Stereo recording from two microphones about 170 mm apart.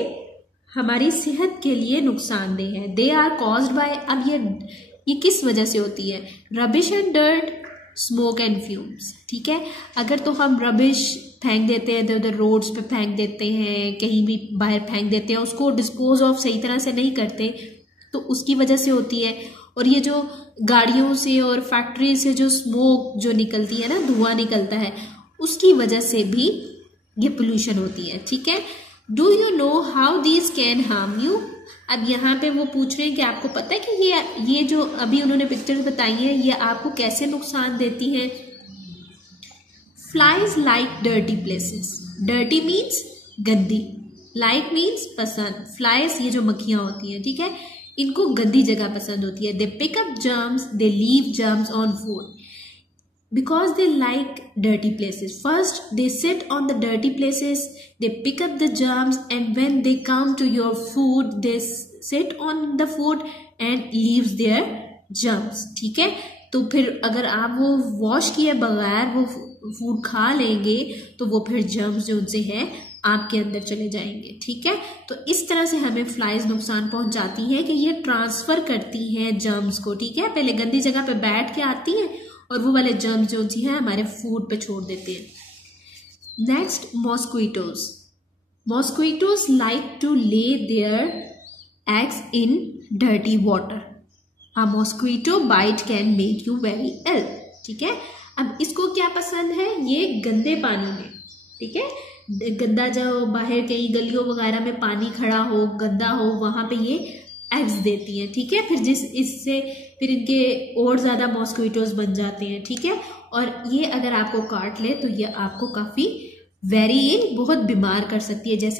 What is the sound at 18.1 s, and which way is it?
A woman's voice, 35° left (ahead or behind).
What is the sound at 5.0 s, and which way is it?
A woman's voice, 30° left (ahead or behind).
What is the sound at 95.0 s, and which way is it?
A woman's voice, 40° left (ahead or behind).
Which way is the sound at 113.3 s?
35° left (ahead or behind).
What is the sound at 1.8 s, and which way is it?
A woman's voice, 25° left (ahead or behind).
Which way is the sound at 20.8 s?
40° left (ahead or behind).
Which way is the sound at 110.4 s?
35° left (ahead or behind).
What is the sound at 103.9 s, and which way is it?
A woman's voice, 35° left (ahead or behind).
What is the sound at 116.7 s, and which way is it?
A woman's voice, 45° left (ahead or behind).